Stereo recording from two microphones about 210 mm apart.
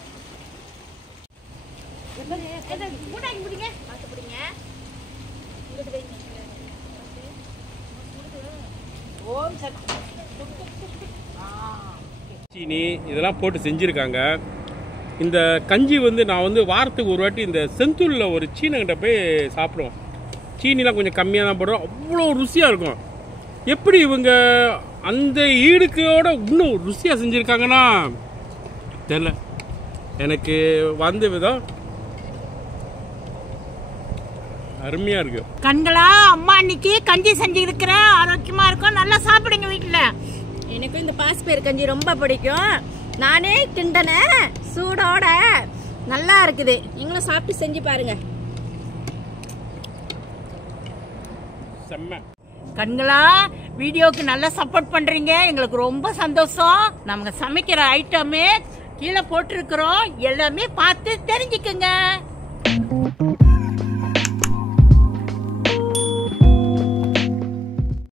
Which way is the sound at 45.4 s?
15° right (ahead or behind).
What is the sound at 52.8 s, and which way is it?
Speech, 10° right (ahead or behind).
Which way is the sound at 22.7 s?
10° right (ahead or behind).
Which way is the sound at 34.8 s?
Centre (ahead or behind).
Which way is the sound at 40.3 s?
35° right (ahead or behind).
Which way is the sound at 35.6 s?
10° right (ahead or behind).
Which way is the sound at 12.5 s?
5° left (ahead or behind).